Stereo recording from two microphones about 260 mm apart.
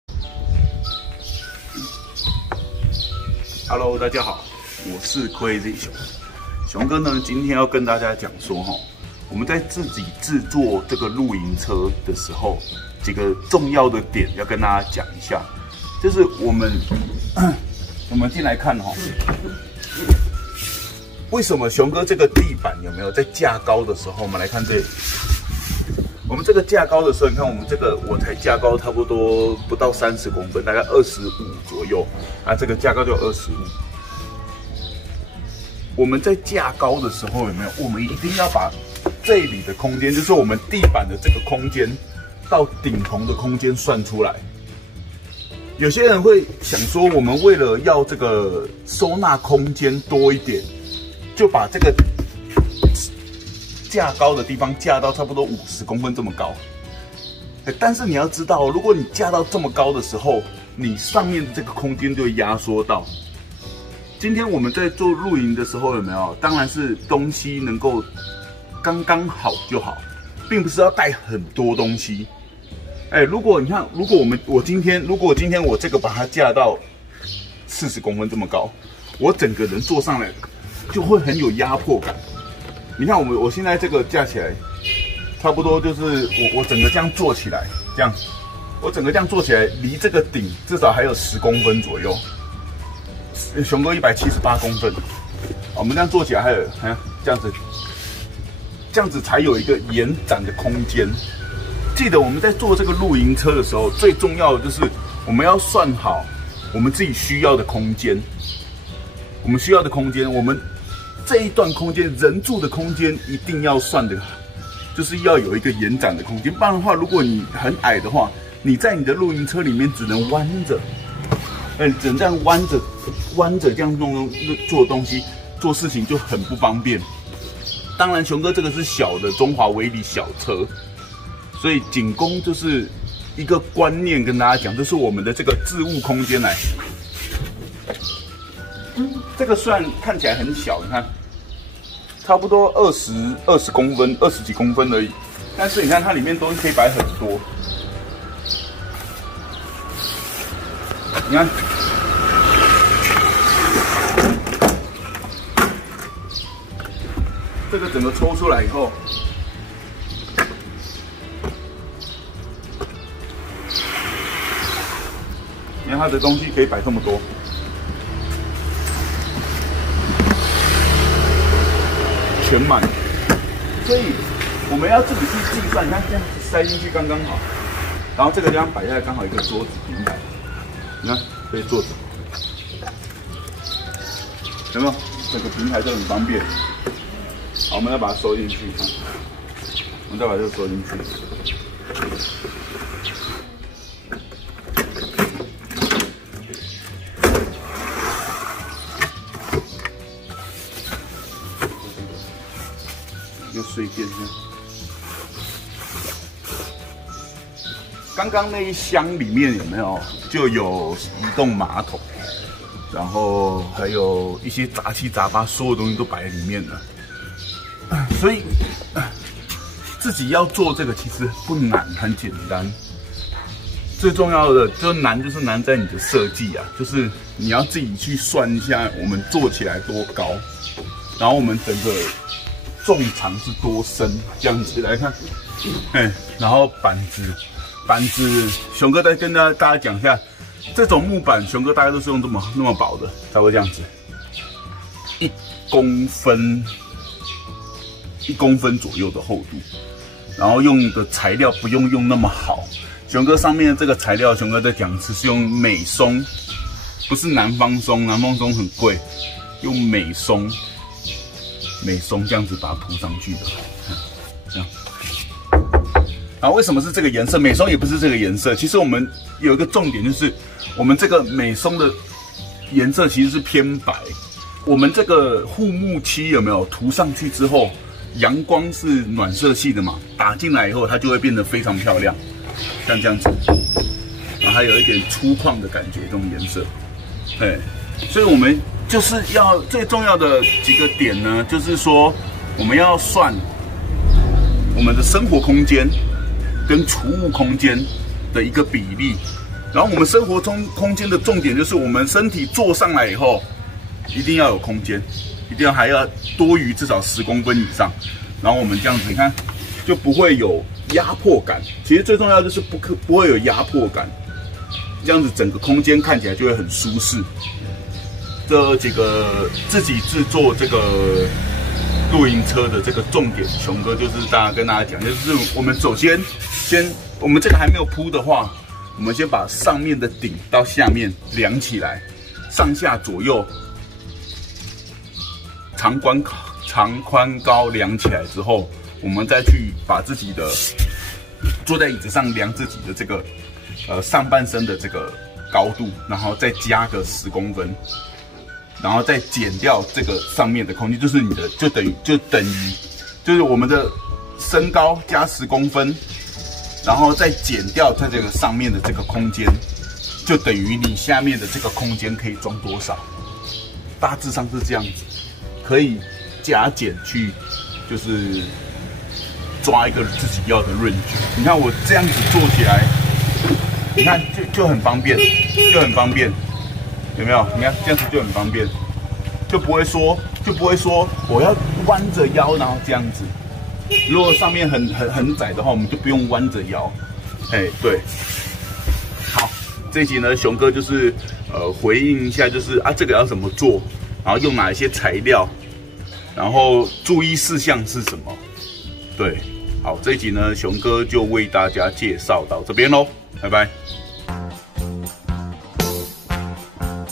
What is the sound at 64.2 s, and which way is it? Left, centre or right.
Speech, centre.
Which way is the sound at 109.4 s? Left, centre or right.
Centre.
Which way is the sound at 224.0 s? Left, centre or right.
Centre.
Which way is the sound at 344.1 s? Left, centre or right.
Centre.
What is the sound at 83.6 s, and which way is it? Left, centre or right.
Speech, centre.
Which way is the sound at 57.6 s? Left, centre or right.
Centre.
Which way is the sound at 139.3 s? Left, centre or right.
Centre.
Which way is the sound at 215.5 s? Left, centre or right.
Centre.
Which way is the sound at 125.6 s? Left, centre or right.
Centre.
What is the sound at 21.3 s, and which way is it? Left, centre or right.
Speech, centre.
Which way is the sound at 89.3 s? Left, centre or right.
Centre.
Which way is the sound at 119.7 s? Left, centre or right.
Centre.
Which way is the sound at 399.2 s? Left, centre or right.
Centre.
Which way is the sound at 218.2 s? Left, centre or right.
Centre.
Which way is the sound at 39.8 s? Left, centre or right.
Centre.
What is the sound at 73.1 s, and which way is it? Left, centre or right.
Speech, centre.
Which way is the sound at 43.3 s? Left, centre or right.
Centre.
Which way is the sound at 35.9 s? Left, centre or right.
Centre.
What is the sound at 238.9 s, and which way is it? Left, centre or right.
Speech, centre.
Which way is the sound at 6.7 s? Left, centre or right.
Centre.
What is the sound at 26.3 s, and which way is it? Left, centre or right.
Speech, centre.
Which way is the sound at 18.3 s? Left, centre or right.
Centre.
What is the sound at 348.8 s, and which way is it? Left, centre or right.
Speech, centre.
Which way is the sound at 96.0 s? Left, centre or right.
Centre.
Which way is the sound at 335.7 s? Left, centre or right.
Centre.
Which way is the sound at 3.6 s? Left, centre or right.
Centre.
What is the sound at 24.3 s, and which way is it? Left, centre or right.
Speech, centre.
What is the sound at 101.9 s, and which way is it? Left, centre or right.
Speech, centre.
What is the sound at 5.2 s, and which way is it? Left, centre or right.
Speech, centre.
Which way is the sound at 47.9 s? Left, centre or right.
Centre.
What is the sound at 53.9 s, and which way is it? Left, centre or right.
Speech, centre.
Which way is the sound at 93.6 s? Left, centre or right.
Centre.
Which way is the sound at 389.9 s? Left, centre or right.
Centre.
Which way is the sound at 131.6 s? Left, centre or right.
Centre.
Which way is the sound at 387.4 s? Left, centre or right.
Centre.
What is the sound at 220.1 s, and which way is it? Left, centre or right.
Speech, centre.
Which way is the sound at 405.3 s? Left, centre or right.
Centre.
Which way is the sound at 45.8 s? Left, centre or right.
Centre.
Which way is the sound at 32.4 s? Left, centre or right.
Centre.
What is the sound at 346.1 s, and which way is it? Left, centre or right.
Speech, centre.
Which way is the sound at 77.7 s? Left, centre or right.
Centre.